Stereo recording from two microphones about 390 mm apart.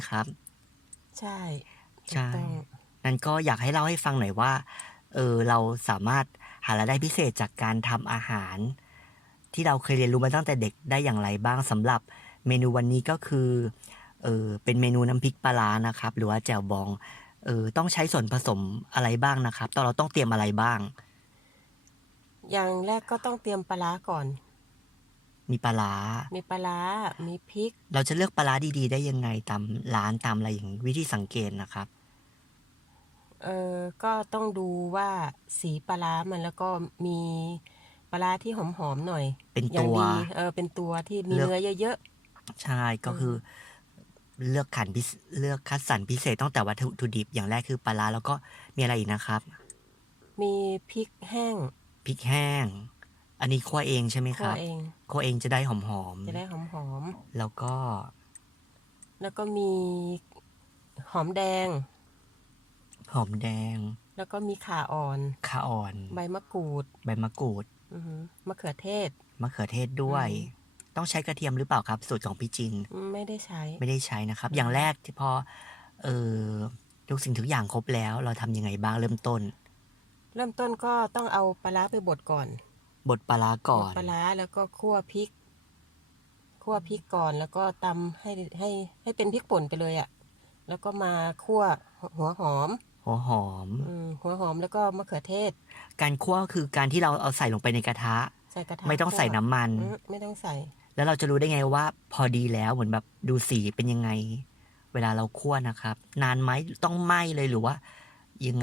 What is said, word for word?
ครับใช่ใช่นั้นก็อยากให้เล่าให้ฟังหน่อยว่าเออเราสามารถหารายได้พิเศษจากการทำอาหารที่เราเคยเรียนรู้มาตั้งแต่เด็กได้อย่างไรบ้างสำหรับเมนูวันนี้ก็คือเออเป็นเมนูน้ำพริกปลาร้านะครับหรือว่าแจ่วบองเออต้องใช้ส่วนผสมอะไรบ้างนะครับตอนเราต้องเตรียมอะไรบ้างอย่างแรกก็ต้องเตรียมปลาร้าก่อนมีปลาร้ามีปลาร้ามีพริกเราจะเลือกปลาร้าดีๆได้ยังไงตามร้านตามอะไรอย่างวิธีสังเกตนะครับเออก็ต้องดูว่าสีปลาร้ามันแล้วก็มีปลาร้าที่หอมๆหน่อยเป็นตัวเออเป็นตัวที่มีเนื้อเยอะๆใช่ก็คือเลือกขันเลือกคัดสรรพิเศษตั้งแต่วัตถุดิบอย่างแรกคือปลาร้าแล้วก็มีอะไรอีกนะครับมีพริกแห้งพริกแห้งอันนี้คั่วเองใช่ไหมครับคั่วเองคั่วเองจะได้หอมๆจะได้หอมๆแล้วก็แล้วก็มีหอมแดงหอมแดงแล้วก็มีข่าอ่อนข่าอ่อนใบมะกรูดใบมะกรูดมะเขือเทศมะเขือเทศด้วยต้องใช้กระเทียมหรือเปล่าครับสูตรของพี่จินไม่ได้ใช้ไม่ได้ใช้นะครับอย่างแรกที่พอเออทุกสิ่งทุกอย่างครบแล้วเราทำยังไงบ้างเริ่มต้นเริ่มต้นก็ต้องเอาปลาร้าไปบดก่อนบดปลาร้าก่อนบดปลาร้าแล้วก็คั่วพริกคั่วพริกก่อนแล้วก็ตำให้ให้ให้เป็นพริกป่นไปเลยอ่ะแล้วก็มาคั่วหัวหอมหัวหอมหัวหอมแล้วก็มะเขือเทศการคั่วคือการที่เราเอาใส่ลงไปในกระทะใส่กระทะไม่ต้องใส่น้ำมันไม่ต้องใส่แล้วเราจะรู้ได้ไงว่าพอดีแล้วเหมือนแบบดูสีเป็นยังไงเวลาเราคั่วนะครับนานไหมต้องไหม้เลยหรือว่ายังไง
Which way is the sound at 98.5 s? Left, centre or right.
Centre.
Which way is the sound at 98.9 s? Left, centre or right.
Centre.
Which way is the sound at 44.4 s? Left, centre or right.
Centre.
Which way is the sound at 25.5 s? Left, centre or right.
Centre.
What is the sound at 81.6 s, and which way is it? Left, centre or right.
Speech, right.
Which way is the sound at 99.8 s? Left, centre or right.
Centre.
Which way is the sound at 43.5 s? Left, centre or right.
Centre.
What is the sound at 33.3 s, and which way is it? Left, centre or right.
Speech, centre.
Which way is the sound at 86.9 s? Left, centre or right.
Centre.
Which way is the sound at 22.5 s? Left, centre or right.
Centre.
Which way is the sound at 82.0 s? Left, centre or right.
Right.